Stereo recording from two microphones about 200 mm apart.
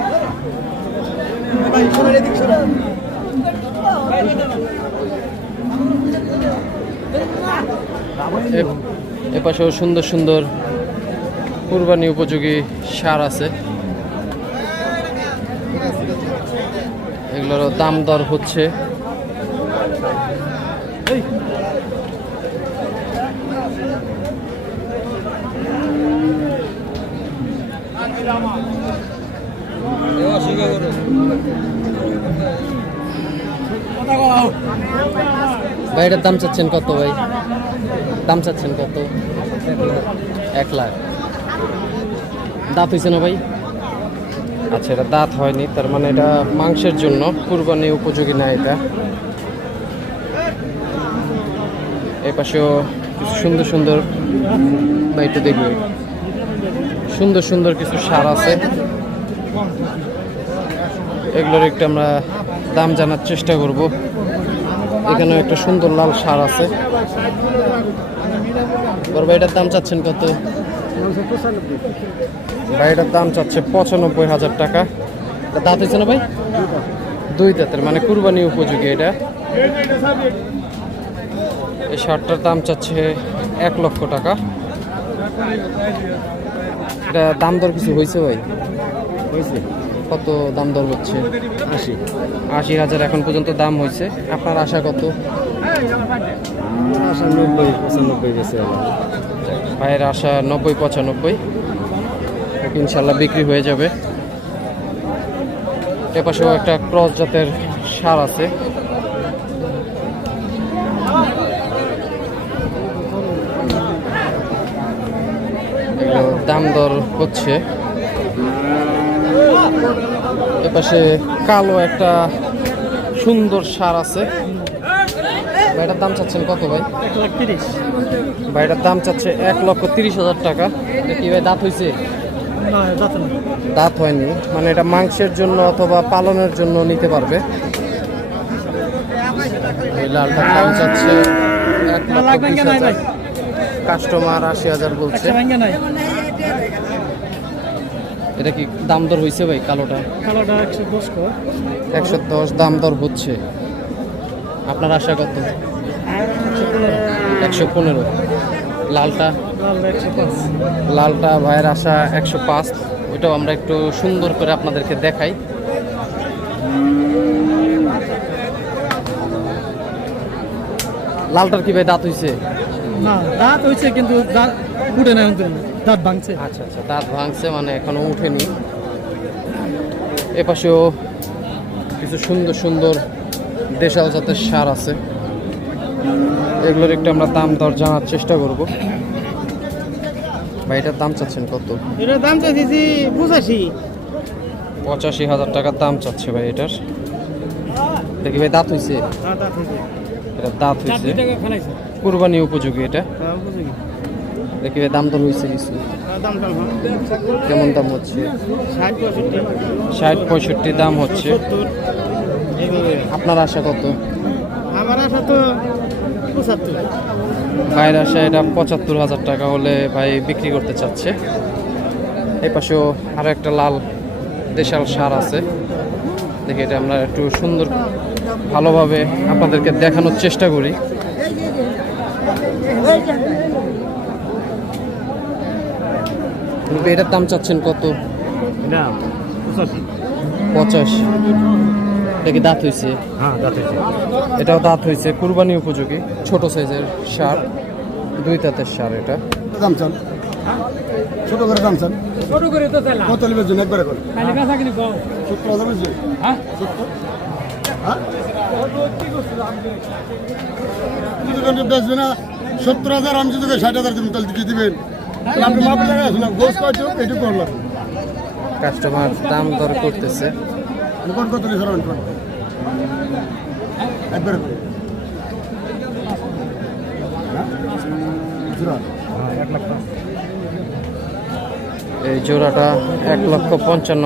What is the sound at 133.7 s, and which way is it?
Speech, 15° right (ahead or behind).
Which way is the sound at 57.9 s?
5° right (ahead or behind).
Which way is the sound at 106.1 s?
Centre (ahead or behind).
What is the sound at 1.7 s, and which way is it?
Chatter, 40° left (ahead or behind).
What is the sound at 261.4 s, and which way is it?
A man's voice, centre (ahead or behind).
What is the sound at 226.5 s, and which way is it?
A man's voice, centre (ahead or behind).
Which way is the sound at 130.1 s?
5° left (ahead or behind).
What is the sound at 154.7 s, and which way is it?
Speech, 35° right (ahead or behind).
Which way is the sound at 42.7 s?
35° right (ahead or behind).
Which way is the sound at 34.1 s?
45° right (ahead or behind).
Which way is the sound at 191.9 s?
50° left (ahead or behind).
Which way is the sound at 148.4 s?
30° right (ahead or behind).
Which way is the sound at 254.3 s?
45° right (ahead or behind).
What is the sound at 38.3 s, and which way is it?
Speech, 25° right (ahead or behind).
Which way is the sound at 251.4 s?
15° left (ahead or behind).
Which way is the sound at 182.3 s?
20° left (ahead or behind).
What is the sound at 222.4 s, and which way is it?
A man's voice, 15° left (ahead or behind).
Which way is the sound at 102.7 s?
15° left (ahead or behind).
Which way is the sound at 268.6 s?
15° right (ahead or behind).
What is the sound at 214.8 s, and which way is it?
Speech, 45° left (ahead or behind).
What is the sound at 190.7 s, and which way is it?
Speech, 15° left (ahead or behind).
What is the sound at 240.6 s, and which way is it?
Speech, 20° right (ahead or behind).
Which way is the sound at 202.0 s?
5° left (ahead or behind).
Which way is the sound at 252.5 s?
45° right (ahead or behind).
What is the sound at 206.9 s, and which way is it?
Speech, 45° left (ahead or behind).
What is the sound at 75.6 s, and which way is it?
Speech, 30° left (ahead or behind).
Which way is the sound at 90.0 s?
20° left (ahead or behind).